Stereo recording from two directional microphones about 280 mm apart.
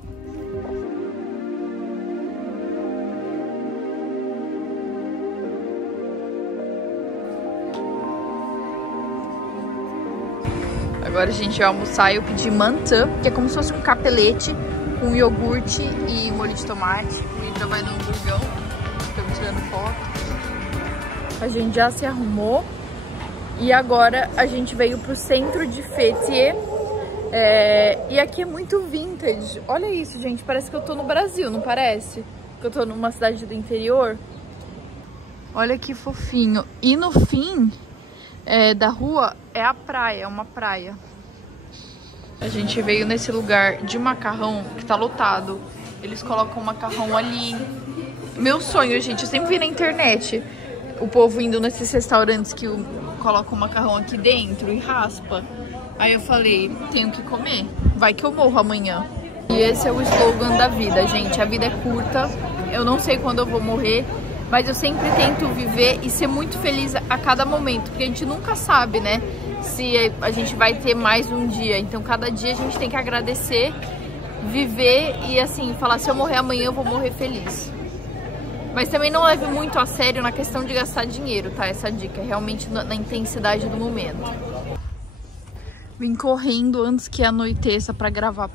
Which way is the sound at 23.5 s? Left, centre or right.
Centre.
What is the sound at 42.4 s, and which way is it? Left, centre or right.
A woman's voice, centre.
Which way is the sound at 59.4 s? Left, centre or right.
Centre.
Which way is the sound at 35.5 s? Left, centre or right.
Centre.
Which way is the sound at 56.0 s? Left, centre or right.
Left.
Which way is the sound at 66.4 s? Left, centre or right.
Centre.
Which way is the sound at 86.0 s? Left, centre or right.
Centre.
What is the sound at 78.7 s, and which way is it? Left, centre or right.
A woman's voice, centre.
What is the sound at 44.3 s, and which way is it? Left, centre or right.
A woman's voice, centre.